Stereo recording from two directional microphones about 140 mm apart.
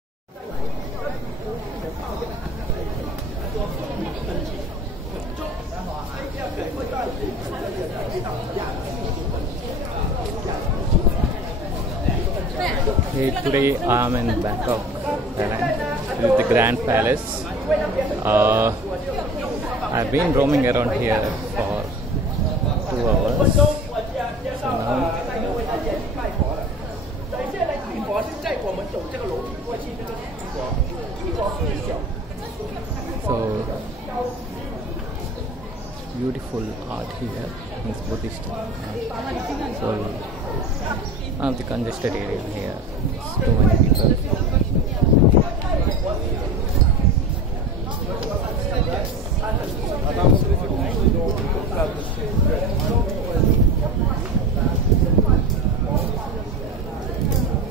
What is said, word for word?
Hey, today I am in Bangkok, Thailand. This is the Grand Palace. Uh, I've been roaming around here for two hours. So now So beautiful art here, it's Buddhist art. So one of the congested area here, it's too many people.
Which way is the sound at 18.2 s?
15° right (ahead or behind).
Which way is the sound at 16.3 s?
15° right (ahead or behind).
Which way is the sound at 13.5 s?
20° right (ahead or behind).